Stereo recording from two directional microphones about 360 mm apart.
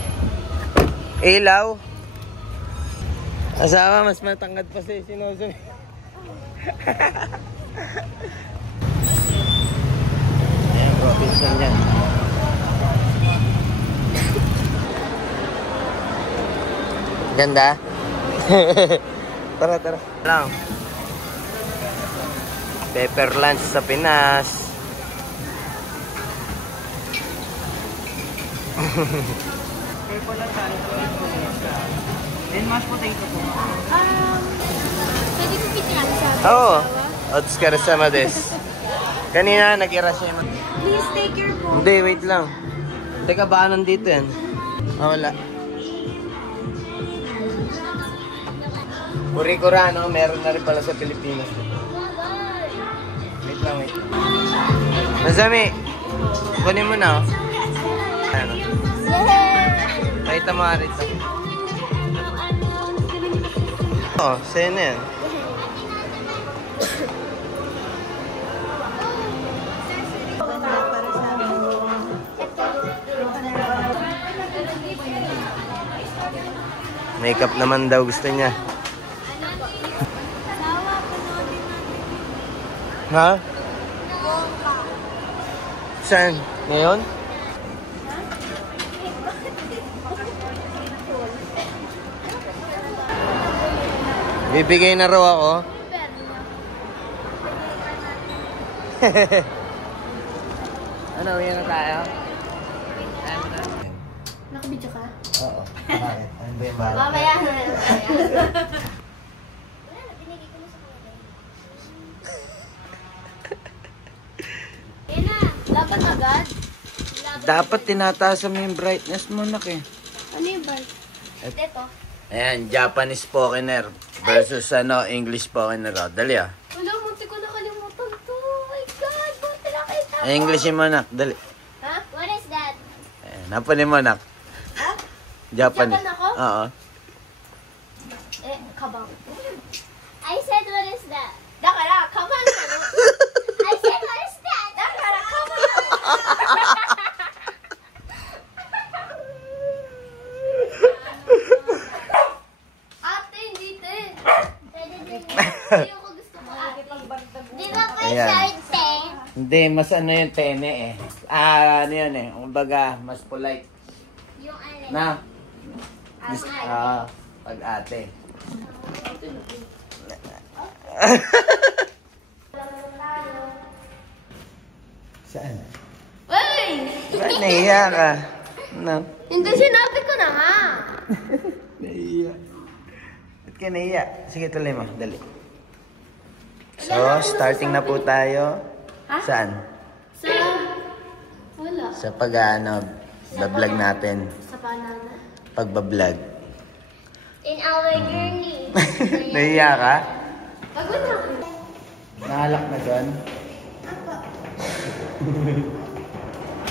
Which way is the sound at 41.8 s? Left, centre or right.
Centre.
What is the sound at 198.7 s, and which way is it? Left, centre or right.
Speech, centre.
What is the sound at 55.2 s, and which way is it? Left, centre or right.
Speech, centre.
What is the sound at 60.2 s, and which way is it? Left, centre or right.
Speech, centre.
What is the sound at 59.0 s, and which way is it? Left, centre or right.
Music, centre.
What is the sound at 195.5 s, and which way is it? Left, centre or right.
Speech, centre.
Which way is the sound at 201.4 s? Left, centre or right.
Centre.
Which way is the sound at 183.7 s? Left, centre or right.
Centre.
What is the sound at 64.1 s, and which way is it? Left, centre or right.
Speech, centre.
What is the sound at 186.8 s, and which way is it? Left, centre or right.
Speech, centre.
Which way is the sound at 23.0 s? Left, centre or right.
Centre.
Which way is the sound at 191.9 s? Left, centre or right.
Centre.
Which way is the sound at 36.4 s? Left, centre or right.
Centre.